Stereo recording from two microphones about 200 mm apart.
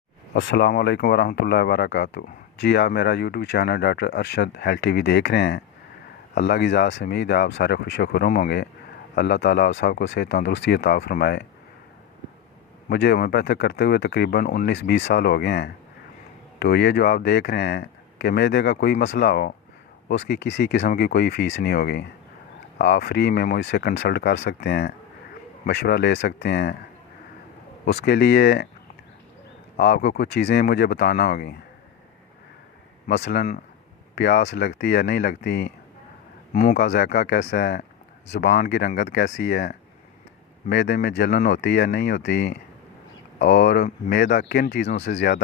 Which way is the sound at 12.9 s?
55° left (ahead or behind).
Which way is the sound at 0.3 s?
65° left (ahead or behind).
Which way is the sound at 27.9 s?
55° left (ahead or behind).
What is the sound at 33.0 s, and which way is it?
Speech, 55° left (ahead or behind).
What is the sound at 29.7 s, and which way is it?
Speech, 55° left (ahead or behind).